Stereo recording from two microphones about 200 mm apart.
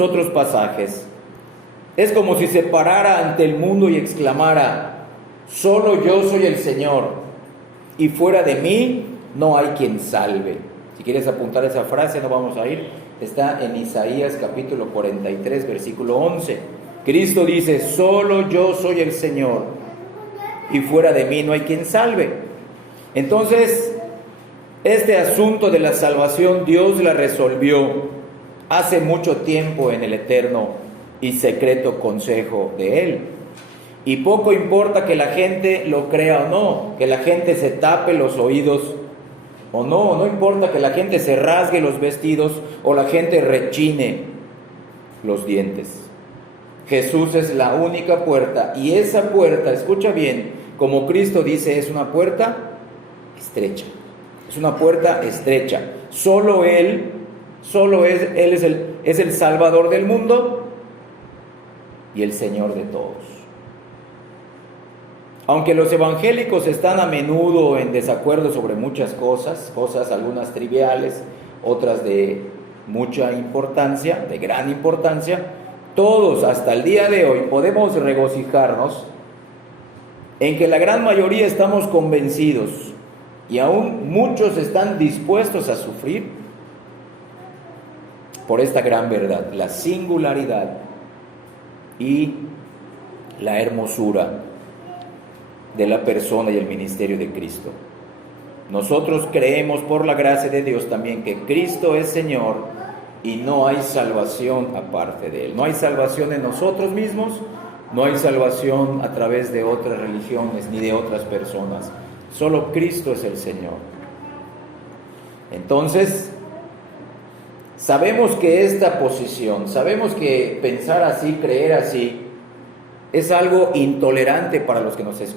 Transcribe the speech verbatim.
otros pasajes. Es como si se parara ante el mundo y exclamara: solo yo soy el Señor, y fuera de mí no hay quien salve. Si quieres apuntar esa frase, no vamos a ir. Está en Isaías capítulo cuarenta y tres, versículo once. Cristo dice: solo yo soy el Señor, y fuera de mí no hay quien salve. Entonces, este asunto de la salvación Dios la resolvió hace mucho tiempo en el eterno y secreto consejo de Él. Y poco importa que la gente lo crea o no, que la gente se tape los oídos o no, no importa que la gente se rasgue los vestidos o la gente rechine los dientes. Jesús es la única puerta, y esa puerta, escucha bien, como Cristo dice, es una puerta estrecha. Es una puerta estrecha. Solo Él, solo es, Él es el, es el Salvador del mundo y el Señor de todos. Aunque los evangélicos están a menudo en desacuerdo sobre muchas cosas, cosas algunas triviales, otras de mucha importancia, de gran importancia, todos hasta el día de hoy podemos regocijarnos en que la gran mayoría estamos convencidos, y aún muchos están dispuestos a sufrir por esta gran verdad, la singularidad y la hermosura de la persona y el ministerio de Cristo. Nosotros creemos por la gracia de Dios también que Cristo es Señor y no hay salvación aparte de Él. No hay salvación en nosotros mismos, no hay salvación a través de otras religiones ni de otras personas. Solo Cristo es el Señor. Entonces, sabemos que esta posición, sabemos que pensar así, creer así, es algo intolerante para los que nos escuchan.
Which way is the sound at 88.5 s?
40° right (ahead or behind).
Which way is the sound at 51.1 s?
Centre (ahead or behind).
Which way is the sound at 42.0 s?
40° right (ahead or behind).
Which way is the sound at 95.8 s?
35° right (ahead or behind).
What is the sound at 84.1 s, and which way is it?
Speech, 35° right (ahead or behind).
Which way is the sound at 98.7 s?
40° right (ahead or behind).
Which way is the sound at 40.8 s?
35° right (ahead or behind).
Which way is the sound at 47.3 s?
40° right (ahead or behind).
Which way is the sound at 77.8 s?
40° right (ahead or behind).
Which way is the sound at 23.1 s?
40° right (ahead or behind).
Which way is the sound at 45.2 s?
40° right (ahead or behind).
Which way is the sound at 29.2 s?
40° right (ahead or behind).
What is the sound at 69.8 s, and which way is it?
A man's voice, 40° right (ahead or behind).